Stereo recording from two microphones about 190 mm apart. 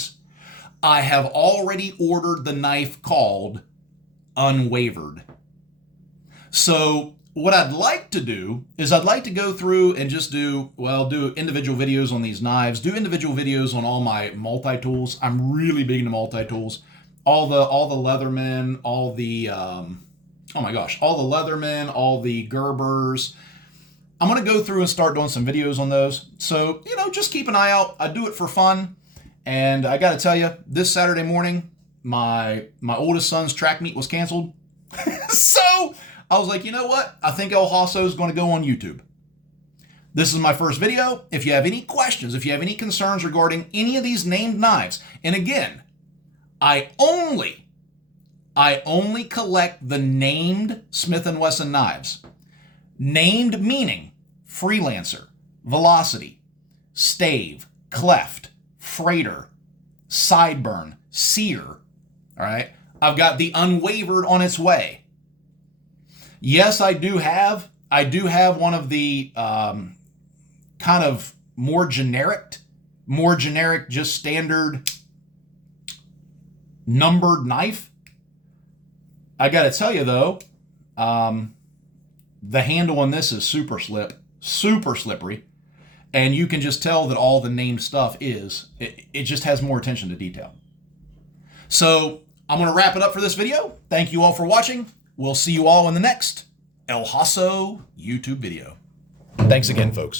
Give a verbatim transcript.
I have already ordered the knife called Unwavered. So what I'd like to do is I'd like to go through and just do, well, do individual videos on these knives, do individual videos on all my multi-tools. I'm really big into multi-tools. All the, all the Leatherman, all the, um, oh my gosh, all the Leatherman, all the Gerbers. I'm going to go through and start doing some videos on those. So, you know, just keep an eye out. I do it for fun. And I got to tell you, this Saturday morning, my my oldest son's track meet was canceled. So I was like, you know what? I think El Hasso is going to go on YouTube. This is my first video. If you have any questions, if you have any concerns regarding any of these named knives, and again, I only, I only collect the named Smith and Wesson knives. Named meaning Freelancer, Velocity, Stave, Cleft, Freighter, Sideburn, Sear, all right? I've got the Unwavered on its way. Yes, I do have, I do have one of the um, kind of more generic, more generic, just standard numbered knife. I got to tell you though, um, the handle on this is super slip, super slippery. And you can just tell that all the named stuff is, it, it just has more attention to detail. So I'm going to wrap it up for this video. Thank you all for watching. We'll see you all in the next El Hasso YouTube video. Thanks again, folks.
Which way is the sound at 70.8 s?
45° left (ahead or behind).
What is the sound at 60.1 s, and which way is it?
Speech, 45° left (ahead or behind).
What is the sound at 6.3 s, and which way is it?
Speech, 55° left (ahead or behind).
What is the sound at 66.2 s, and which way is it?
Speech, 55° left (ahead or behind).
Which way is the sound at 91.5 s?
55° left (ahead or behind).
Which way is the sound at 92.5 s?
60° left (ahead or behind).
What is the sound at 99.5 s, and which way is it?
Speech, 45° left (ahead or behind).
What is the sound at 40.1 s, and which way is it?
Speech, 45° left (ahead or behind).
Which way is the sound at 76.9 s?
45° left (ahead or behind).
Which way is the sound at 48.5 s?
55° left (ahead or behind).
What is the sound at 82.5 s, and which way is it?
Speech, 45° left (ahead or behind).